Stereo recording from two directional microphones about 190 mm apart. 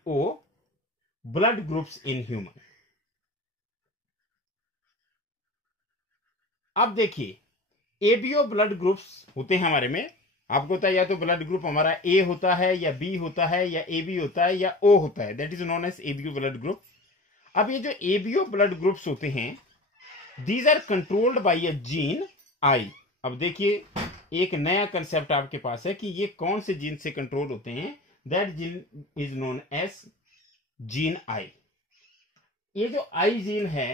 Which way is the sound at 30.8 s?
40° left (ahead or behind).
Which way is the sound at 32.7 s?
40° left (ahead or behind).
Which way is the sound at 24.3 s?
35° left (ahead or behind).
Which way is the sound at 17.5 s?
40° left (ahead or behind).